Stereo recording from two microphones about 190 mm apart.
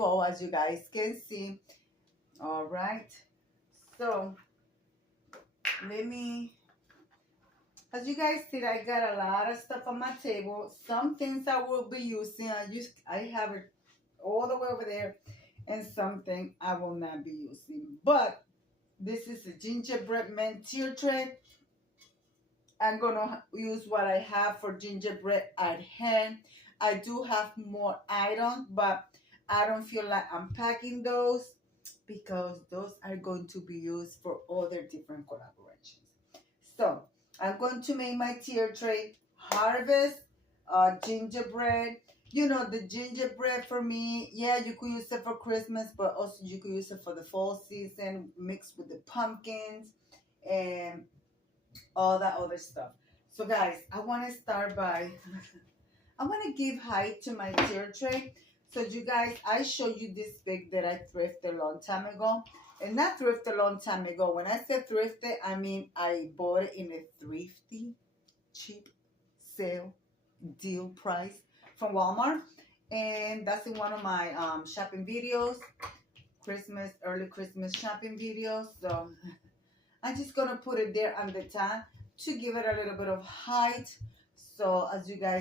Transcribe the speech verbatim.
Oh, as you guys can see. All right. So let me, as you guys see, I got a lot of stuff on my table. Some things I will be using. I use, I have it all the way over there, and something I will not be using. But this is a gingerbread man tier tray. I'm gonna use what I have for gingerbread at hand. I do have more items, but I don't feel like unpacking those because those are going to be used for other different collaborations. So I'm going to make my tier tray harvest uh, gingerbread. You know, the gingerbread for me, yeah, you could use it for Christmas, but also you could use it for the fall season, mixed with the pumpkins and all that other stuff. So guys, I want to start by, I want to give height to my tier tray. So you guys, I showed you this bag that I thrifted a long time ago. And not thrifted a long time ago. When I said thrifted, I mean I bought it in a thrifty, cheap sale deal price from Walmart. And that's in one of my um, shopping videos. Christmas, early Christmas shopping videos. So I'm just going to put it there on the top to give it a little bit of height. So as you guys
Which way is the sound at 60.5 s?
25° left (ahead or behind).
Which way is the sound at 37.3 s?
20° left (ahead or behind).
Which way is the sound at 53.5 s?
25° left (ahead or behind).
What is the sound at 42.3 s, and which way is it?
Speech, 20° left (ahead or behind).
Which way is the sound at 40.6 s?
20° left (ahead or behind).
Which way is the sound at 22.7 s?
15° left (ahead or behind).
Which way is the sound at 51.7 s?
20° left (ahead or behind).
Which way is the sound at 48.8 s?
20° left (ahead or behind).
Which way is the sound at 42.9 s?
25° left (ahead or behind).